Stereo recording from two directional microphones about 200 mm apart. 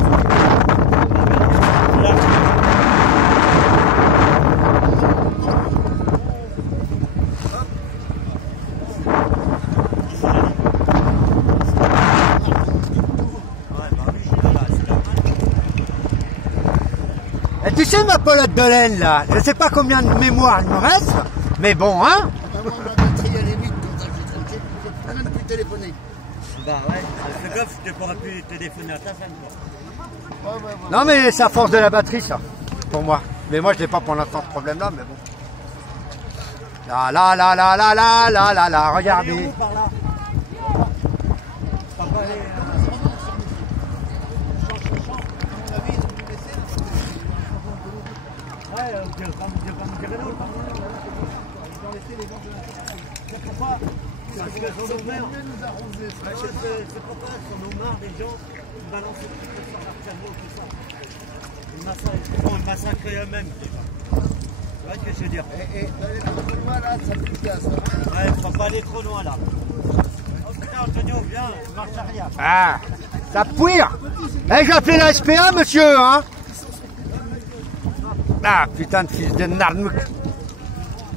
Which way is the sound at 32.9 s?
5° left (ahead or behind).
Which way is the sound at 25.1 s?
50° left (ahead or behind).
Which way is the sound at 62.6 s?
50° left (ahead or behind).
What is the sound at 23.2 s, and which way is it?
Vehicle, 45° left (ahead or behind).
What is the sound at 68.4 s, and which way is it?
Speech, 30° left (ahead or behind).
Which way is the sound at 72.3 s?
Centre (ahead or behind).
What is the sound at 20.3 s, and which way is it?
Speech, 15° left (ahead or behind).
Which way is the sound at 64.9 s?
55° left (ahead or behind).